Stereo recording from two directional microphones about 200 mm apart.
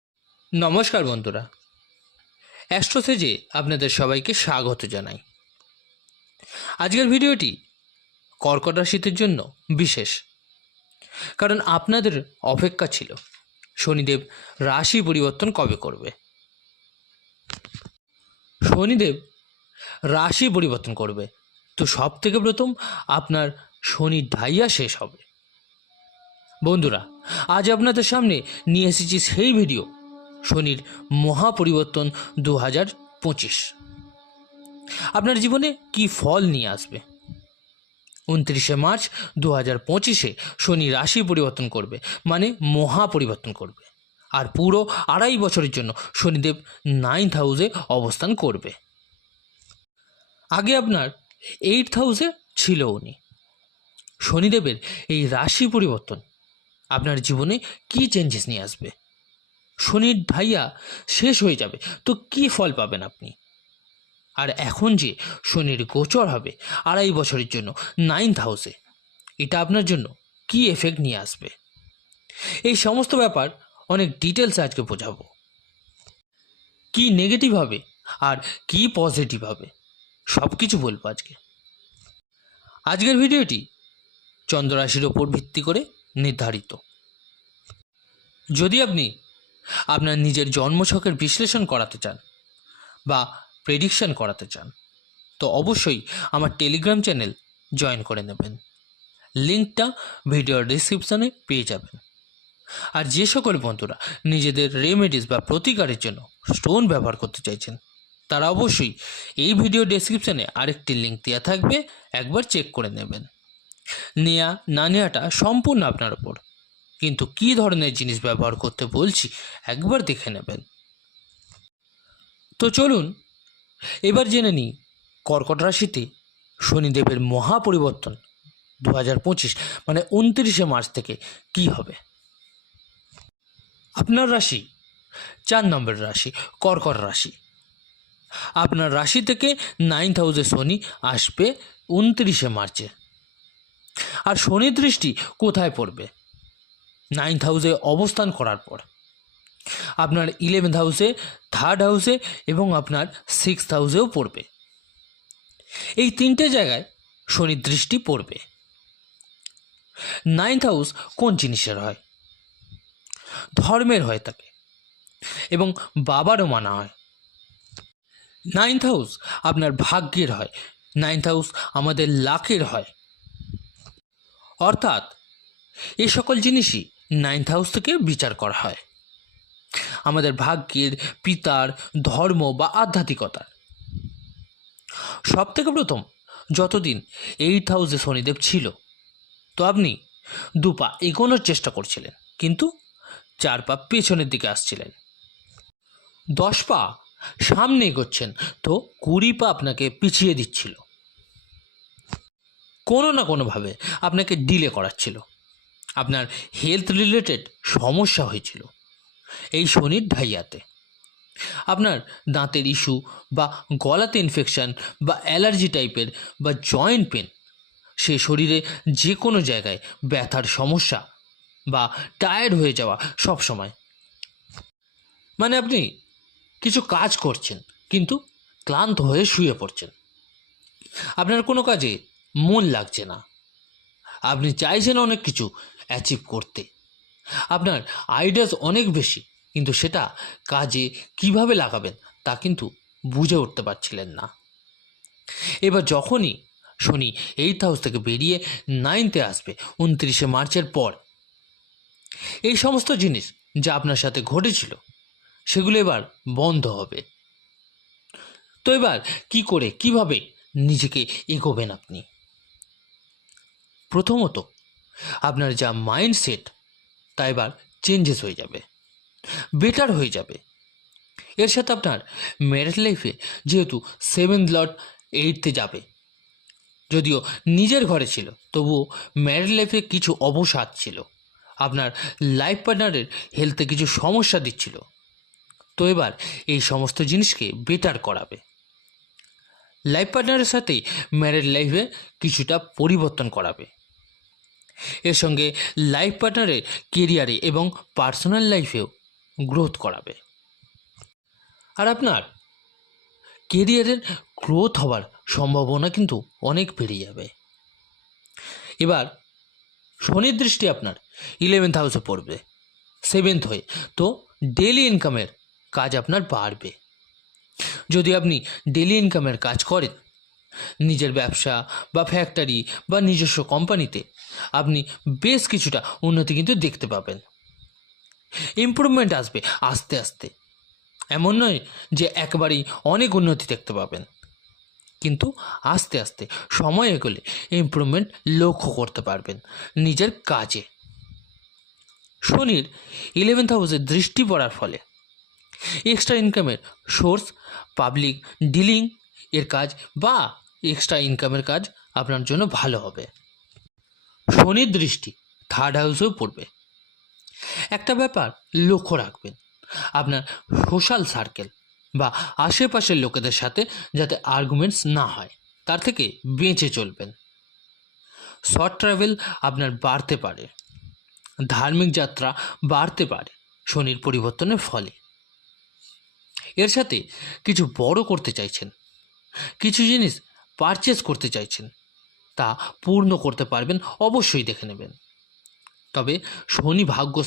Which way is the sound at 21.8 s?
65° left (ahead or behind).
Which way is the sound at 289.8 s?
60° left (ahead or behind).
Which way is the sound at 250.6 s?
50° left (ahead or behind).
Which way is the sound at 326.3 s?
50° left (ahead or behind).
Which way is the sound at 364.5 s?
50° left (ahead or behind).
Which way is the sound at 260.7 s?
55° left (ahead or behind).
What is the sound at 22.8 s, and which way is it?
Speech, 55° left (ahead or behind).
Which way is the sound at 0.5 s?
50° left (ahead or behind).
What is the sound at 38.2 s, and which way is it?
Speech, 50° left (ahead or behind).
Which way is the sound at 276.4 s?
55° left (ahead or behind).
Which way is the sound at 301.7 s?
50° left (ahead or behind).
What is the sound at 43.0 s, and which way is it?
Speech, 55° left (ahead or behind).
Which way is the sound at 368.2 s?
50° left (ahead or behind).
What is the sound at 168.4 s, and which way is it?
A man's voice, 55° left (ahead or behind).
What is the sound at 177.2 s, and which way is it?
A man's voice, 60° left (ahead or behind).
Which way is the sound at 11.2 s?
60° left (ahead or behind).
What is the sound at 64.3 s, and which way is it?
Speech, 55° left (ahead or behind).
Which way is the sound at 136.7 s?
55° left (ahead or behind).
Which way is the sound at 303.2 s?
55° left (ahead or behind).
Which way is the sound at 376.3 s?
55° left (ahead or behind).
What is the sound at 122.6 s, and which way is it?
Speech, 55° left (ahead or behind).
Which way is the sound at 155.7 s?
55° left (ahead or behind).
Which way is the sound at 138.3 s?
60° left (ahead or behind).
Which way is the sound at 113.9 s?
50° left (ahead or behind).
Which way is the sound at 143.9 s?
55° left (ahead or behind).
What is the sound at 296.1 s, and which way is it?
Speech, 55° left (ahead or behind).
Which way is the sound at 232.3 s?
35° left (ahead or behind).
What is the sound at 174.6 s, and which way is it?
A man's voice, 55° left (ahead or behind).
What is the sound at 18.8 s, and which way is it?
Speech, 50° left (ahead or behind).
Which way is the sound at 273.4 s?
50° left (ahead or behind).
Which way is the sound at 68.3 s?
50° left (ahead or behind).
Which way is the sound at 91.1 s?
55° left (ahead or behind).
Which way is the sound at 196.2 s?
50° left (ahead or behind).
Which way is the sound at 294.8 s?
55° left (ahead or behind).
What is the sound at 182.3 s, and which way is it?
Speech, 55° left (ahead or behind).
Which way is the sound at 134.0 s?
50° left (ahead or behind).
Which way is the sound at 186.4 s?
55° left (ahead or behind).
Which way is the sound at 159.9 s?
55° left (ahead or behind).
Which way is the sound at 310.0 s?
45° left (ahead or behind).